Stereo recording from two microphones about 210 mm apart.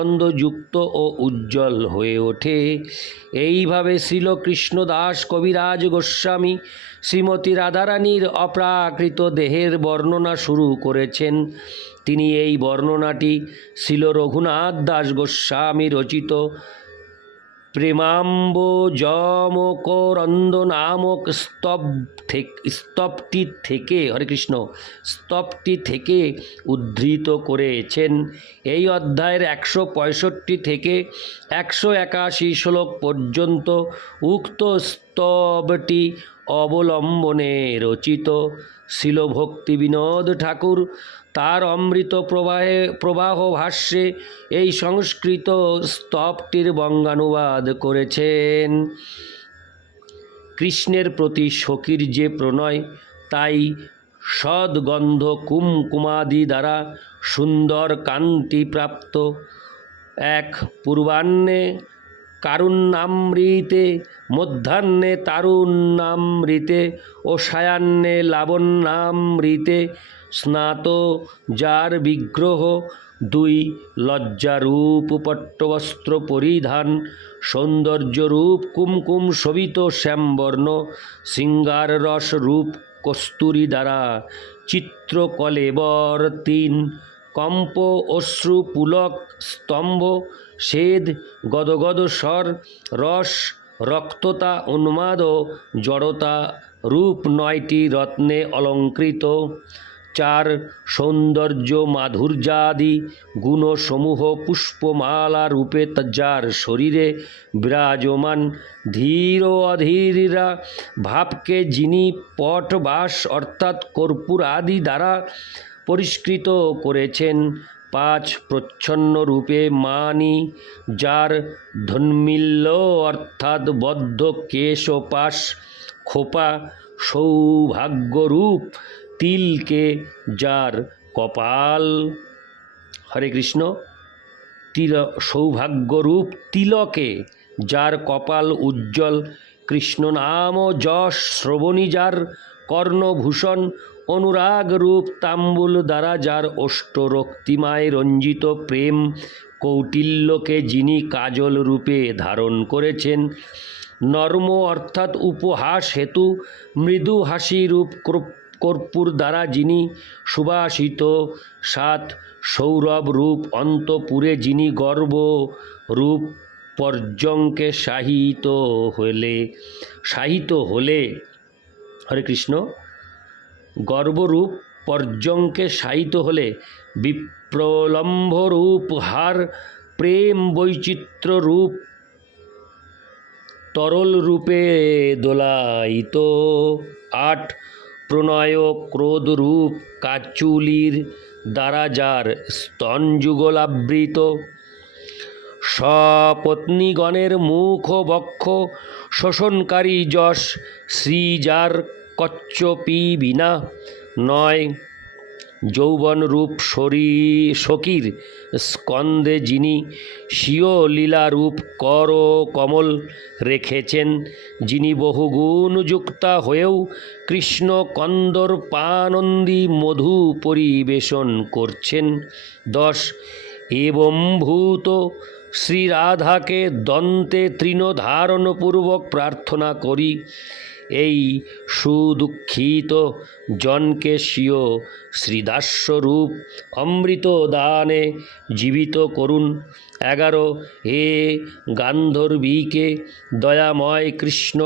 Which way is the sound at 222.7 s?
50° right (ahead or behind).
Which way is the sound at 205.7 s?
50° right (ahead or behind).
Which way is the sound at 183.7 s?
50° right (ahead or behind).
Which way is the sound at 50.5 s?
55° right (ahead or behind).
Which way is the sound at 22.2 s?
55° right (ahead or behind).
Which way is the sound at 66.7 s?
55° right (ahead or behind).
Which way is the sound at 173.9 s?
50° right (ahead or behind).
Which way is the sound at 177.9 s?
50° right (ahead or behind).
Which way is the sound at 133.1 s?
50° right (ahead or behind).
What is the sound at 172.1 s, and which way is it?
Speech, 50° right (ahead or behind).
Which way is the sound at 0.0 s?
50° right (ahead or behind).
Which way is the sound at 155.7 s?
50° right (ahead or behind).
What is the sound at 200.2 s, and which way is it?
Speech, 50° right (ahead or behind).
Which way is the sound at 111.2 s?
50° right (ahead or behind).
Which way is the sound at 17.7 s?
55° right (ahead or behind).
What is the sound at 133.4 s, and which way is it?
Speech, 50° right (ahead or behind).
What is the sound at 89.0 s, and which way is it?
A man's voice, 55° right (ahead or behind).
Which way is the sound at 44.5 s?
55° right (ahead or behind).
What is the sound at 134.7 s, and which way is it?
Speech, 50° right (ahead or behind).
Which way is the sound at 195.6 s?
50° right (ahead or behind).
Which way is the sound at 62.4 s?
55° right (ahead or behind).